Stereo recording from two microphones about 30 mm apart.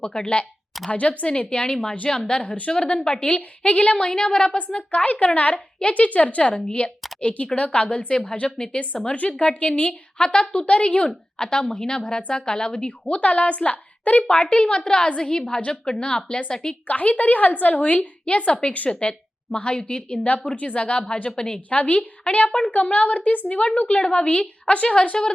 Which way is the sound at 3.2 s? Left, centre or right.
Left.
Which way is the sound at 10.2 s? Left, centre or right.
Left.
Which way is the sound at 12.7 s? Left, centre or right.
Left.